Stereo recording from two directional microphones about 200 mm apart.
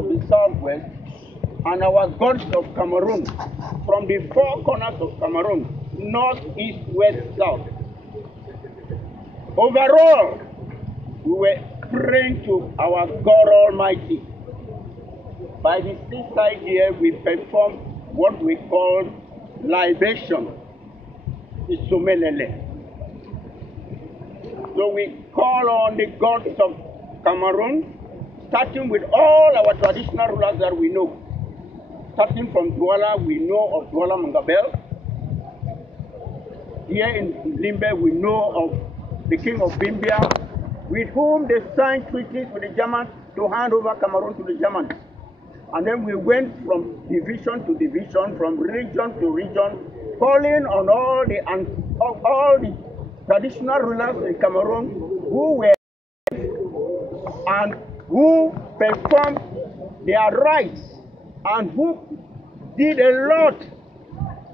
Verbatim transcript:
the southwest, and our gods of Cameroon, from the four corners of Cameroon, north, east, west, south. Overall, we were praying to our God Almighty. By the seaside here, we performed what we call libation, Isumelele. So we call on the gods of Cameroon, starting with all our traditional rulers that we know. Starting from Douala, we know of Douala Mangabel. Here in Limbe, we know of the king of Bimbia, with whom they signed treaties with the Germans to hand over Cameroon to the Germans. And then we went from division to division, from region to region, calling on all the, all the traditional rulers in Cameroon who were and who performed their rights and who did a lot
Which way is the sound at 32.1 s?
15° right (ahead or behind).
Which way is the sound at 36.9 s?
10° right (ahead or behind).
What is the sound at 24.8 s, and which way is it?
Speech, 15° right (ahead or behind).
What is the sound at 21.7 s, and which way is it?
Speech, 15° right (ahead or behind).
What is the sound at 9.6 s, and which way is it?
A man's voice, 15° right (ahead or behind).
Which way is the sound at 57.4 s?
Centre (ahead or behind).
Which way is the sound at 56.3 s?
Centre (ahead or behind).